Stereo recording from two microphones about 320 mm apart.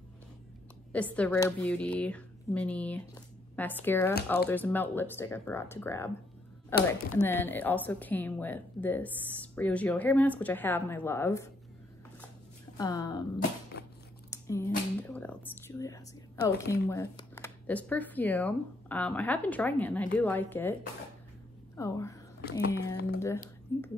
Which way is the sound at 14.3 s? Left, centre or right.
Centre.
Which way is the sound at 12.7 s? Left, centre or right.
Centre.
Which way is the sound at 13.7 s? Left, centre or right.
Left.